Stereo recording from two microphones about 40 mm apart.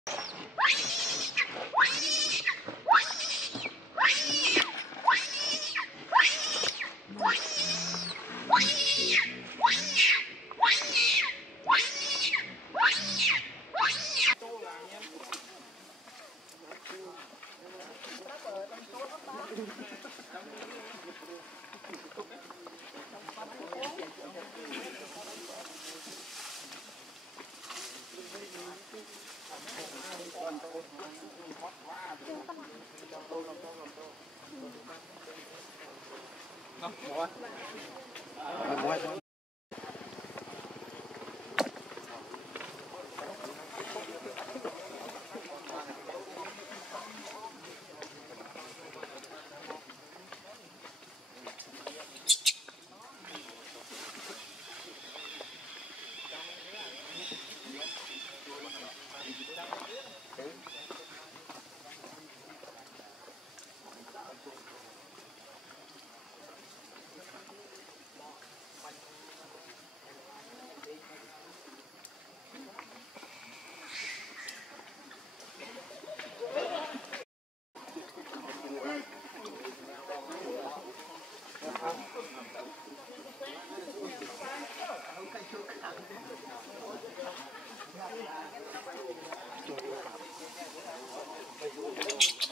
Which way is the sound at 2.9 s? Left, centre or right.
Centre.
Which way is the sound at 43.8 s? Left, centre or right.
Left.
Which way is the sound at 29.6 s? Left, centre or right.
Centre.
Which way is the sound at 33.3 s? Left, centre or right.
Centre.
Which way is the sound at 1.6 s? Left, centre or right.
Centre.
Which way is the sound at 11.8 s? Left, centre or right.
Centre.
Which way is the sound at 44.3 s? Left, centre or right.
Left.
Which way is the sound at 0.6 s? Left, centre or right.
Centre.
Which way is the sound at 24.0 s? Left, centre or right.
Left.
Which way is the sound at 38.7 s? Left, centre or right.
Left.